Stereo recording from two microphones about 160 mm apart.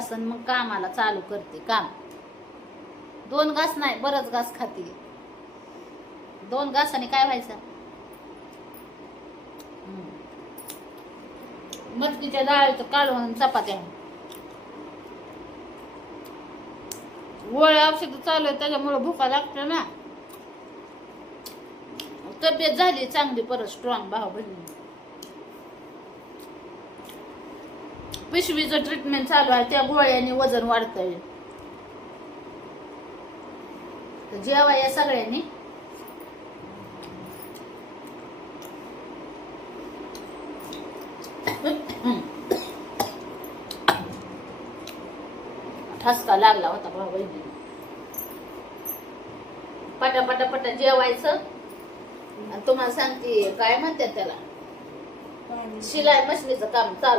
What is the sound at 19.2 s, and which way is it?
A woman's voice, 10° left (ahead or behind).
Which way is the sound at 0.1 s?
5° left (ahead or behind).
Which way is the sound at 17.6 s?
5° left (ahead or behind).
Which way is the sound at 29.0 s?
15° left (ahead or behind).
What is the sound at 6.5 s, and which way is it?
A woman's voice, 5° left (ahead or behind).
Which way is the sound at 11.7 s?
35° right (ahead or behind).